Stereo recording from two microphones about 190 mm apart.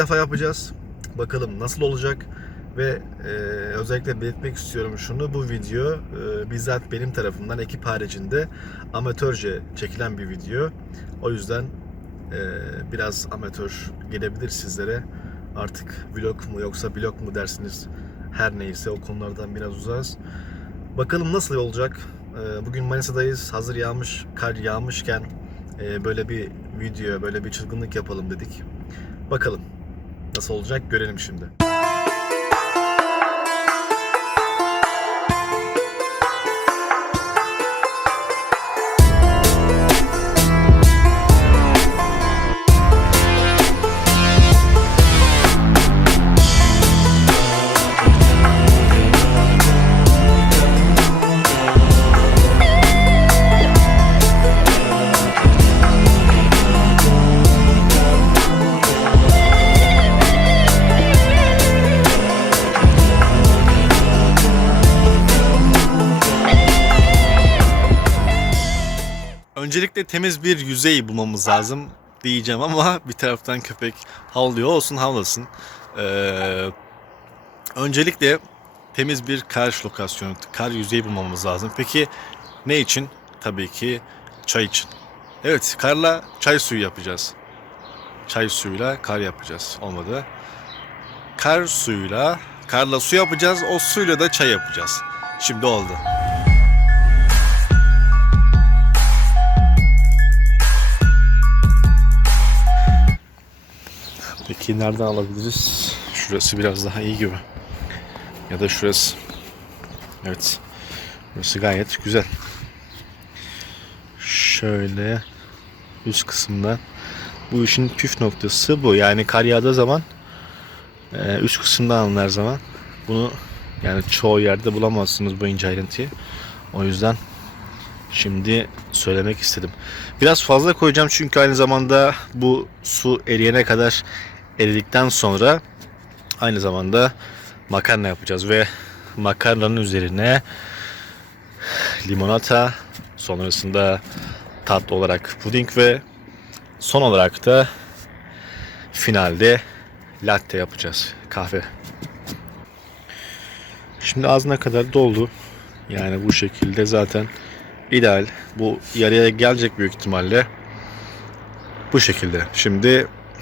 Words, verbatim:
defa yapacağız. Bakalım nasıl olacak. Ve e, özellikle belirtmek istiyorum şunu, bu video e, bizzat benim tarafımdan ekip haricinde amatörce çekilen bir video. O yüzden e, biraz amatör gelebilir sizlere. Artık vlog mu yoksa blog mu dersiniz, her neyse o konulardan biraz uzağız. Bakalım nasıl olacak. E, bugün Manisa'dayız. Hazır yağmış, kar yağmışken e, böyle bir video, böyle bir çılgınlık yapalım dedik. Bakalım nasıl olacak, görelim şimdi. Öncelikle temiz bir yüzey bulmamız lazım diyeceğim ama bir taraftan köpek havlıyor, olsun havlasın. Ee, öncelikle temiz bir kar lokasyonu, kar yüzeyi bulmamız lazım. Peki ne için? Tabii ki çay için. Evet, karla çay suyu yapacağız. Çay suyuyla kar yapacağız. Olmadı. Kar suyuyla, karla su yapacağız. O suyla da çay yapacağız. Şimdi oldu. Peki nereden alabiliriz? Şurası biraz daha iyi gibi. Ya da şurası. Evet. Burası gayet güzel. Şöyle üst kısımda. Bu işin püf noktası bu. Yani kar yağdığı zaman üst kısımda alın her zaman. Bunu yani çoğu yerde bulamazsınız bu ince ayrıntıyı. O yüzden şimdi söylemek istedim. Biraz fazla koyacağım çünkü aynı zamanda bu su eriyene kadar, eridikten sonra aynı zamanda makarna yapacağız ve makarnanın üzerine limonata, sonrasında tatlı olarak puding ve son olarak da finalde latte yapacağız, kahve. Şimdi ağzına kadar doldu. Yani bu şekilde zaten ideal. Bu yarıya gelecek büyük ihtimalle. Bu şekilde. Şimdi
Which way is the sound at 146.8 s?
35° right (ahead or behind).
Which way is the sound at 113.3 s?
10° right (ahead or behind).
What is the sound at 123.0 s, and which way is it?
Speech, 25° right (ahead or behind).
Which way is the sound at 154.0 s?
10° right (ahead or behind).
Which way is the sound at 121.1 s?
15° right (ahead or behind).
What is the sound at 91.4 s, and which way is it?
Speech, centre (ahead or behind).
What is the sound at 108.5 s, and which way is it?
Speech, 5° right (ahead or behind).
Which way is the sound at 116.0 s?
20° right (ahead or behind).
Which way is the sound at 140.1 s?
15° right (ahead or behind).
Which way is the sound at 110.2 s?
10° right (ahead or behind).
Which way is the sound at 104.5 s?
10° right (ahead or behind).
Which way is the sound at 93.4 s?
Centre (ahead or behind).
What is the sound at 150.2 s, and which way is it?
Speech, 15° right (ahead or behind).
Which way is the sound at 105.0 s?
30° right (ahead or behind).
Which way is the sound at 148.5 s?
20° right (ahead or behind).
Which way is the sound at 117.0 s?
20° right (ahead or behind).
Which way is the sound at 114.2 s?
10° right (ahead or behind).